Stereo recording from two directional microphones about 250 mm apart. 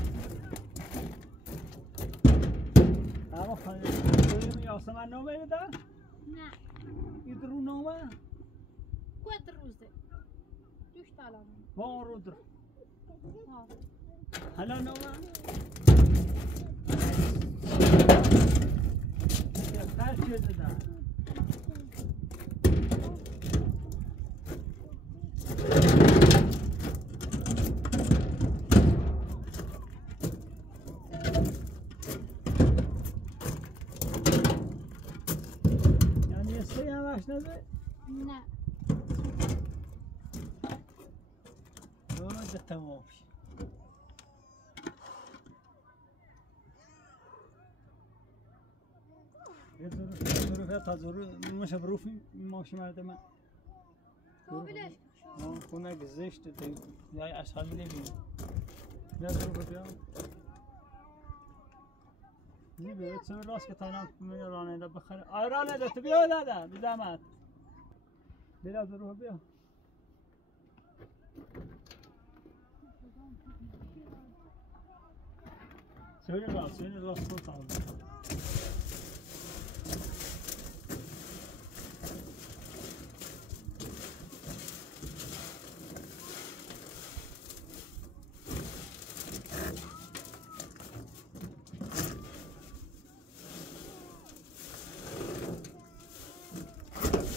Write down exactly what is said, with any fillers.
Sama nova era da? Na. E de nova? Quatro ruze. Tu está lá. Bom ruder. Ah. Hello nova. Ya kaç yedi da? Ne? Doğru da tamam. يزور يزور فيها تزور مش بروفي ماشي مرده ما. هو بلاش. آه كنا جزشت تي جاي أشهر لي بي. يزور فيها. نی بیاید سر راست که تانم میرانه دا بخره. آرانه دا تو بیا دادا بیدامت. بیا ضرور بیا. سوی راست سوی راست تو سال.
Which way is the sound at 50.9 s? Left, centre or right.
Left.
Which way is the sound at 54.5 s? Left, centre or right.
Left.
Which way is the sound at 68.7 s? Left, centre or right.
Left.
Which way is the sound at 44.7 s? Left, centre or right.
Left.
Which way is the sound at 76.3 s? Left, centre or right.
Left.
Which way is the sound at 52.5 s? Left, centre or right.
Left.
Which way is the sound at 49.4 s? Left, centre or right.
Left.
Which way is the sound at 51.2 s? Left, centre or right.
Left.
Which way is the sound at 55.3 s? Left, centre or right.
Centre.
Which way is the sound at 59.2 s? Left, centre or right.
Centre.